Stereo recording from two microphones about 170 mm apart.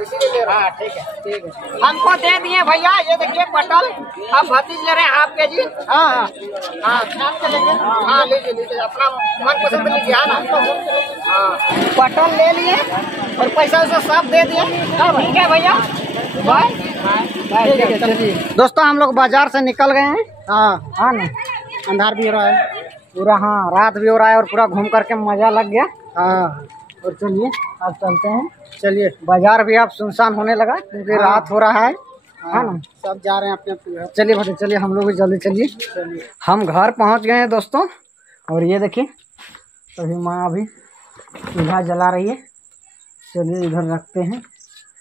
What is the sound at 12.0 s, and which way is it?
Speech, 20° right (ahead or behind).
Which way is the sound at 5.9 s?
10° left (ahead or behind).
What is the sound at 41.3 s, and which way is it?
Speech, 10° right (ahead or behind).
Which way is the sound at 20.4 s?
20° right (ahead or behind).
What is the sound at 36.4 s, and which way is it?
Speech, 10° right (ahead or behind).